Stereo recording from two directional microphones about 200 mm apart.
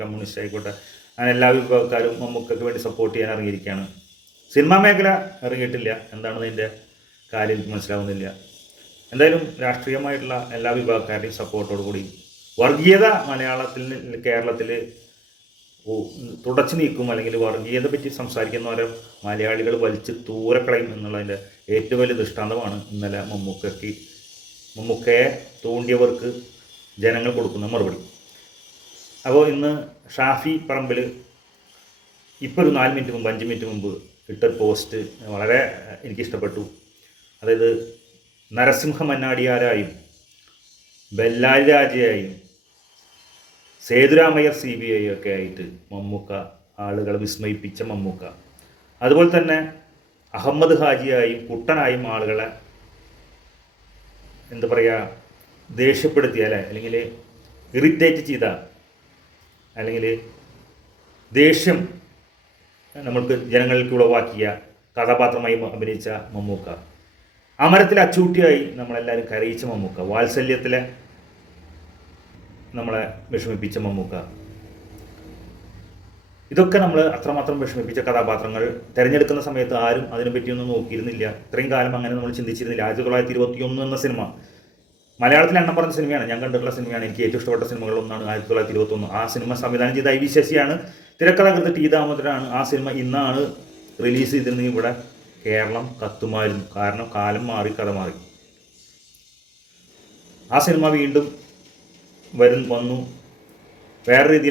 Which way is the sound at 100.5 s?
15° right (ahead or behind).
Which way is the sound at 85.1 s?
15° right (ahead or behind).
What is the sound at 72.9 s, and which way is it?
Speech, 15° right (ahead or behind).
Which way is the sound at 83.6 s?
15° right (ahead or behind).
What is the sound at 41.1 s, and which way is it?
Speech, 10° right (ahead or behind).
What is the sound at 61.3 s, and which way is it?
Speech, 15° right (ahead or behind).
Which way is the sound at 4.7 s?
15° right (ahead or behind).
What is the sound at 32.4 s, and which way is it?
Speech, 10° right (ahead or behind).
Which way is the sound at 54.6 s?
10° right (ahead or behind).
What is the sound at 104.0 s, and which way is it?
Speech, 15° right (ahead or behind).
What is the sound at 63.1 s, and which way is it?
Speech, 15° right (ahead or behind).